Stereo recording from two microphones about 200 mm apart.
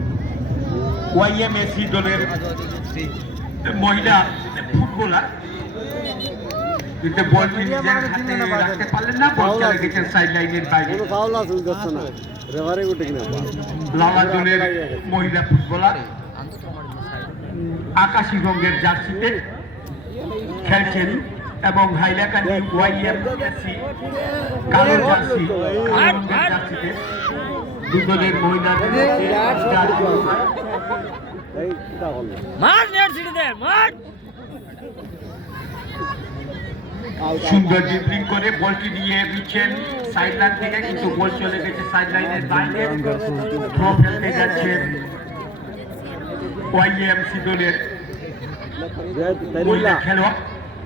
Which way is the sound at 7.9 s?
60° left (ahead or behind).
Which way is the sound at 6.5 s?
60° left (ahead or behind).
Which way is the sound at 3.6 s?
70° left (ahead or behind).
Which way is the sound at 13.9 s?
60° left (ahead or behind).